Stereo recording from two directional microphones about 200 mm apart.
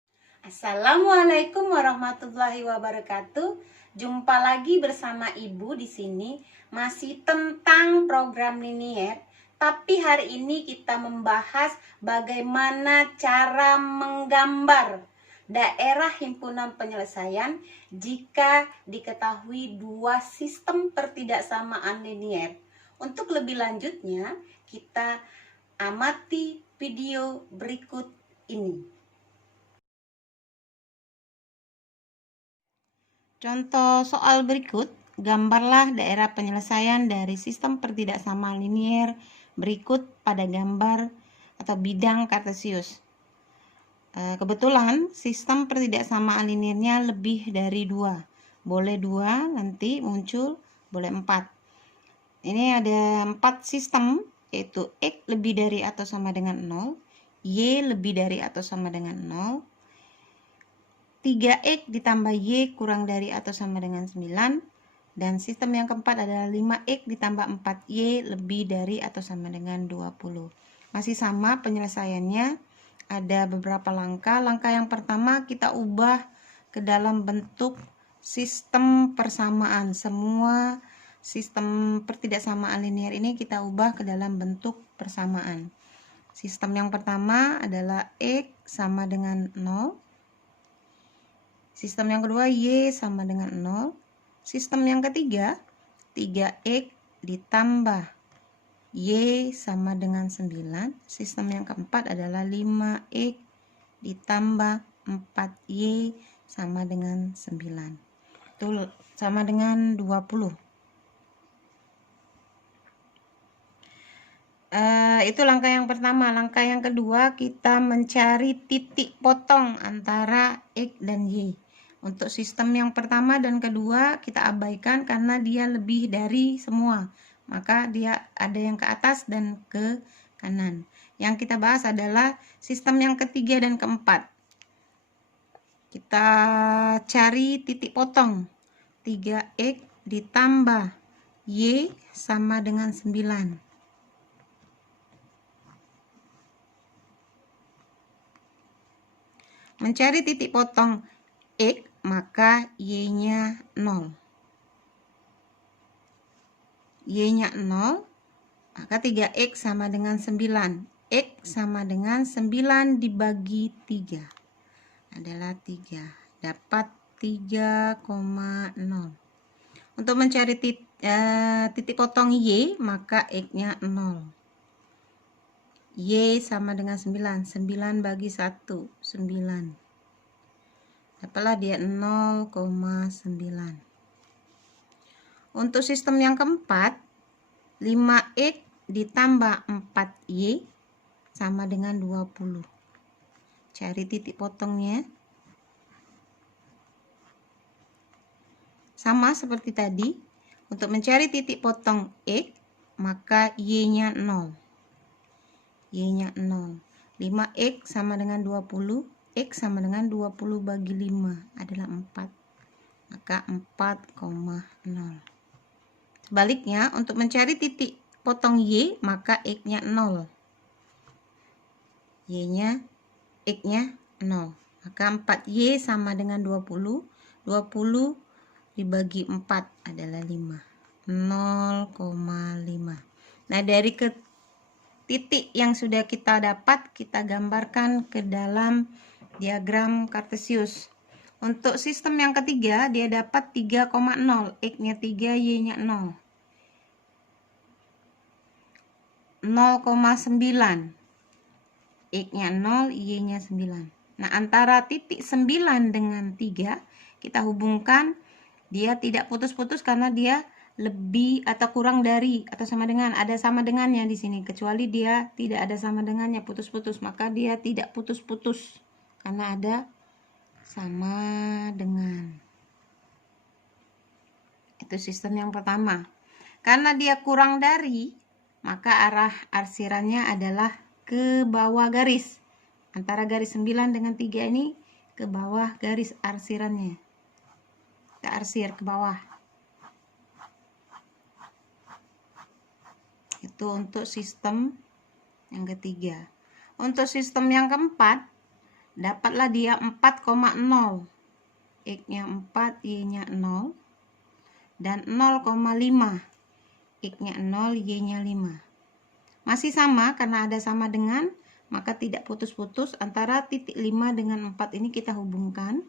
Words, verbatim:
Assalamualaikum warahmatullahi wabarakatuh. Jumpa lagi bersama Ibu di sini, masih tentang program Linier. Tapi hari ini kita membahas bagaimana cara menggambar daerah himpunan penyelesaian jika diketahui dua sistem pertidaksamaan linier. Untuk lebih lanjutnya, kita amati video berikut ini. Contoh soal berikut, gambarlah daerah penyelesaian dari sistem pertidaksamaan linier berikut pada gambar atau bidang kartesius. Kebetulan sistem pertidaksamaan liniernya lebih dari dua. Boleh dua, nanti muncul, boleh empat. Ini ada empat sistem, yaitu X lebih dari atau sama dengan nol, Y lebih dari atau sama dengan nol, tiga X ditambah Y kurang dari atau sama dengan sembilan, dan sistem yang keempat adalah lima X ditambah empat Y lebih dari atau sama dengan dua puluh. Masih sama penyelesaiannya, ada beberapa langkah. Langkah yang pertama, kita ubah ke dalam bentuk sistem persamaan. Semua sistem pertidaksamaan linier ini kita ubah ke dalam bentuk persamaan. Sistem yang pertama adalah X sama dengan nol. Sistem yang kedua, Y sama dengan nol. Sistem yang ketiga, tiga X ditambah Y sama dengan sembilan. Sistem yang keempat adalah lima X ditambah empat Y sama dengan sembilan. Itu sama dengan dua puluh. Uh, itu langkah yang pertama. Langkah yang kedua, kita mencari titik potong antara X dan Y. Untuk sistem yang pertama dan kedua kita abaikan karena dia lebih dari semua. Maka dia ada yang ke atas dan ke kanan. Yang kita bahas adalah sistem yang ketiga dan keempat. Kita cari titik potong. tiga X ditambah Y sama dengan sembilan. Mencari titik potong X, maka Y-nya nol. Y-nya nol, maka tiga X sama dengan sembilan. X sama dengan sembilan dibagi tiga. Adalah tiga. Dapat tiga koma nol. Untuk mencari titik, eh, titik potong Y, maka X-nya nol. Y sama dengan sembilan. sembilan bagi satu, sembilan. Dapatlah dia nol koma sembilan. Untuk sistem yang keempat, lima X ditambah empat Y sama dengan dua puluh. Cari titik potongnya. Sama seperti tadi, untuk mencari titik potong X, maka Y-nya nol. Y-nya nol. lima X sama dengan dua puluh. X sama dengan dua puluh bagi lima adalah empat. Maka empat koma nol. Sebaliknya, untuk mencari titik potong Y, maka X-nya nol. Y-nya, X-nya nol. Maka empat Y sama dengan dua puluh. dua puluh dibagi empat adalah lima. nol koma lima. Nah, dari ke titik yang sudah kita dapat, kita gambarkan ke dalam diagram kartesius. Untuk sistem yang ketiga, dia dapat tiga koma nol. X-nya tiga, Y-nya nol. nol koma sembilan. X-nya nol, Y-nya sembilan. Nah, antara titik sembilan dengan tiga, kita hubungkan. Dia tidak putus-putus karena dia lebih atau kurang dari atau sama dengan, ada sama dengannya di sini, kecuali dia tidak ada sama dengannya, putus-putus, maka dia tidak putus-putus karena ada sama dengan. Itu sistem yang pertama. Karena dia kurang dari, maka arah arsirannya adalah ke bawah garis. Antara garis sembilan dengan tiga ini ke bawah garis arsirannya. Kita arsir ke bawah. Itu untuk sistem yang ketiga. Untuk sistem yang keempat, dapatlah dia empat koma nol. X-nya empat, Y-nya nol. Dan nol koma lima. X-nya nol, Y-nya lima. Masih sama karena ada sama dengan, maka tidak putus-putus. Antara titik lima dengan empat ini kita hubungkan.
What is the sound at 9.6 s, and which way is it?
A woman's voice, 10° right (ahead or behind).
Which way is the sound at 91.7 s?
50° left (ahead or behind).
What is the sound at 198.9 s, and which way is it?
A woman's voice, 50° left (ahead or behind).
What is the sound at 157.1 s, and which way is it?
Speech, 55° left (ahead or behind).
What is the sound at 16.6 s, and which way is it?
A woman's voice, 10° right (ahead or behind).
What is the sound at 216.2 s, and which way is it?
Speech, 50° left (ahead or behind).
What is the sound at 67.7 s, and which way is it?
Speech, 45° left (ahead or behind).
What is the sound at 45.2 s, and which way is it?
A woman's voice, 35° left (ahead or behind).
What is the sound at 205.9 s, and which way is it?
Speech, 50° left (ahead or behind).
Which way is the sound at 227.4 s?
55° left (ahead or behind).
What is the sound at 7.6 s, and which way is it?
A woman's voice, 10° right (ahead or behind).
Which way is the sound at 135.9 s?
50° left (ahead or behind).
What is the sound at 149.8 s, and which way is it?
Speech, 55° left (ahead or behind).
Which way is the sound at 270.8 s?
40° left (ahead or behind).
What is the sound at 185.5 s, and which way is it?
A woman's voice, 55° left (ahead or behind).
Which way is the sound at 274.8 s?
50° left (ahead or behind).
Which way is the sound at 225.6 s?
50° left (ahead or behind).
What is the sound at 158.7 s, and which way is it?
A woman's voice, 50° left (ahead or behind).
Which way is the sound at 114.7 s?
45° left (ahead or behind).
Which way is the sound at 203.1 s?
50° left (ahead or behind).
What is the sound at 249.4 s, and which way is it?
Speech, 50° left (ahead or behind).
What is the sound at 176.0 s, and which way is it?
Speech, 55° left (ahead or behind).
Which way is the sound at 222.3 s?
50° left (ahead or behind).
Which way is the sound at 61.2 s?
40° left (ahead or behind).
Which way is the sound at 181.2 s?
55° left (ahead or behind).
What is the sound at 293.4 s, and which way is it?
Speech, 45° left (ahead or behind).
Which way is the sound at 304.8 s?
45° left (ahead or behind).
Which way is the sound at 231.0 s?
55° left (ahead or behind).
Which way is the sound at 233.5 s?
55° left (ahead or behind).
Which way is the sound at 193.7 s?
50° left (ahead or behind).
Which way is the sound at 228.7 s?
55° left (ahead or behind).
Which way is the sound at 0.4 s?
10° right (ahead or behind).